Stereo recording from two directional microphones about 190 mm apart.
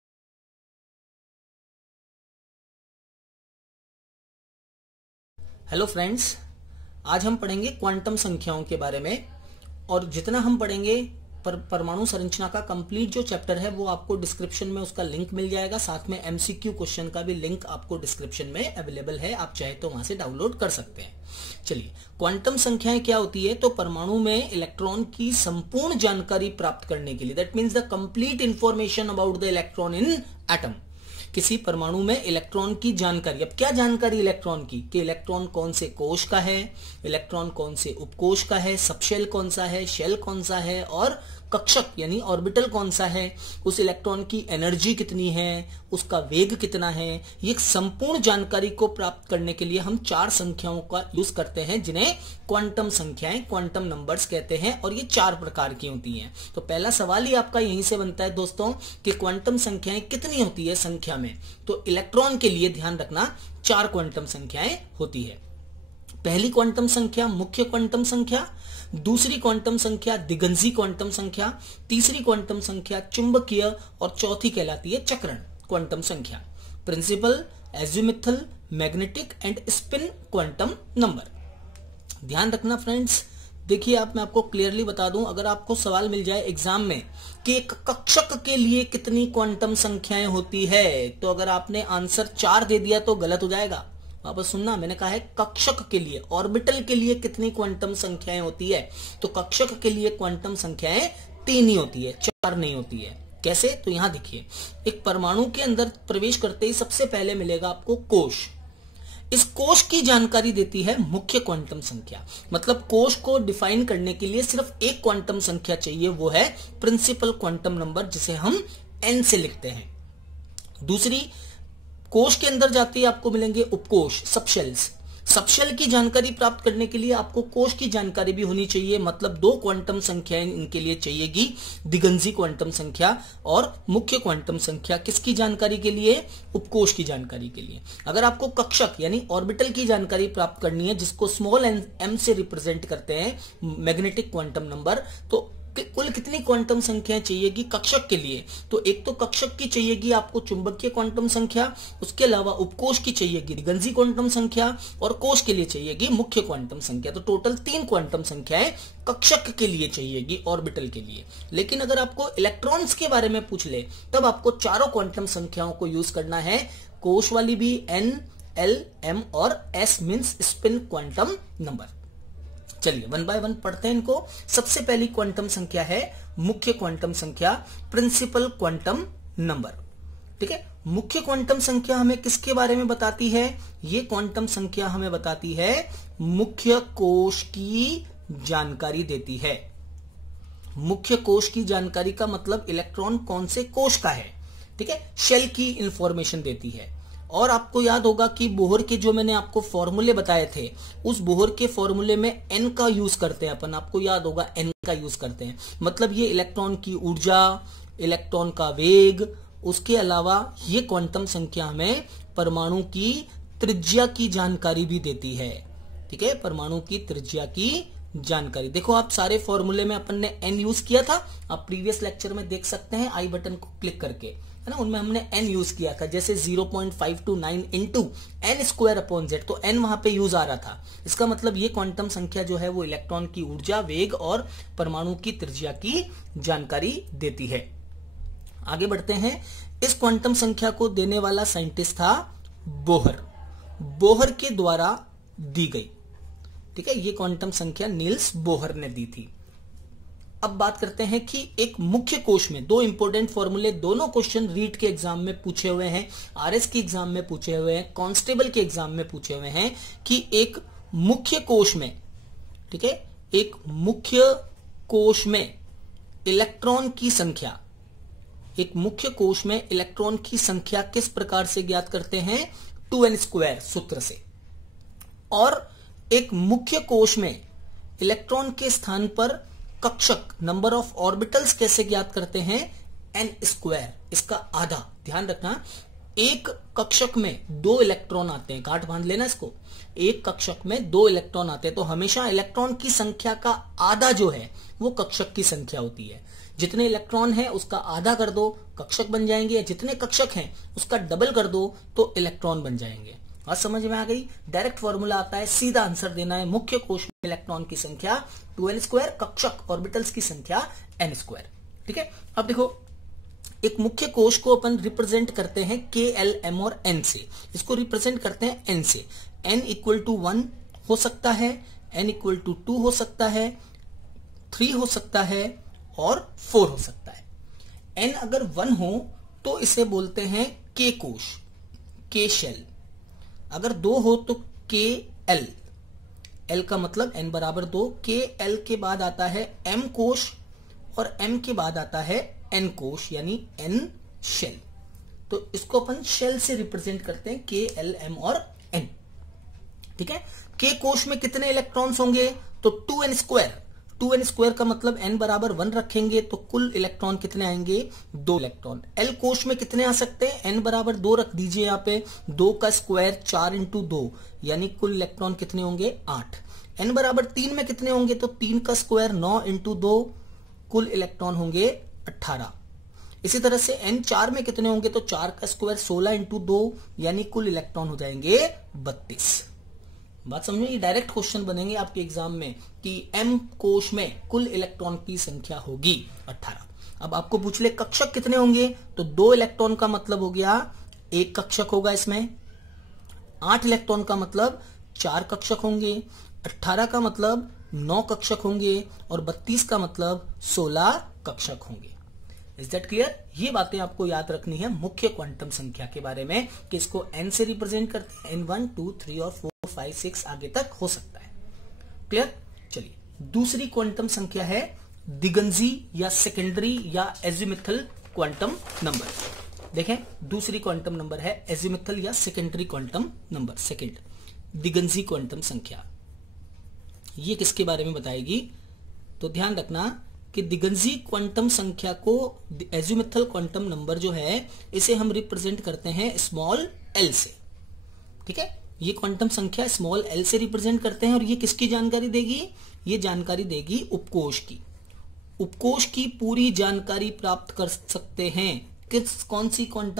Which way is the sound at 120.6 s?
30° right (ahead or behind).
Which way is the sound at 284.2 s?
30° right (ahead or behind).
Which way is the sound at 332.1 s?
20° right (ahead or behind).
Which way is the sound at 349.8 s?
15° right (ahead or behind).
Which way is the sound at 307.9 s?
15° right (ahead or behind).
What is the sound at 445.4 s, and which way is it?
Speech, 35° right (ahead or behind).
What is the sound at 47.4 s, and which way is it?
Speech, 25° right (ahead or behind).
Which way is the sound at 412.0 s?
10° right (ahead or behind).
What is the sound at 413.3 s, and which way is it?
Speech, 20° right (ahead or behind).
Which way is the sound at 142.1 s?
25° right (ahead or behind).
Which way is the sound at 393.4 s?
20° right (ahead or behind).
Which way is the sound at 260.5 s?
20° right (ahead or behind).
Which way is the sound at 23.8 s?
25° right (ahead or behind).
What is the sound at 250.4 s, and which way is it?
Speech, 15° right (ahead or behind).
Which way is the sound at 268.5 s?
25° right (ahead or behind).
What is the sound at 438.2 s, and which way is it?
Speech, 20° right (ahead or behind).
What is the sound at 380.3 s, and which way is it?
Speech, 30° right (ahead or behind).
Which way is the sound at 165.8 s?
20° right (ahead or behind).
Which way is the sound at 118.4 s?
25° right (ahead or behind).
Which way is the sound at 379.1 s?
25° right (ahead or behind).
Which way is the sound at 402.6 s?
10° right (ahead or behind).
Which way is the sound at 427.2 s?
30° right (ahead or behind).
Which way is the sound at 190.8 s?
20° right (ahead or behind).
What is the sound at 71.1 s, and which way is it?
Speech, 30° right (ahead or behind).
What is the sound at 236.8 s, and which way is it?
Speech, 15° right (ahead or behind).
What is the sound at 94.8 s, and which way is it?
Speech, 25° right (ahead or behind).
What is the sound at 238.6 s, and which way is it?
Speech, 10° right (ahead or behind).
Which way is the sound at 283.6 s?
25° right (ahead or behind).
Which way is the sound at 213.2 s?
20° right (ahead or behind).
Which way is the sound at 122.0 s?
25° right (ahead or behind).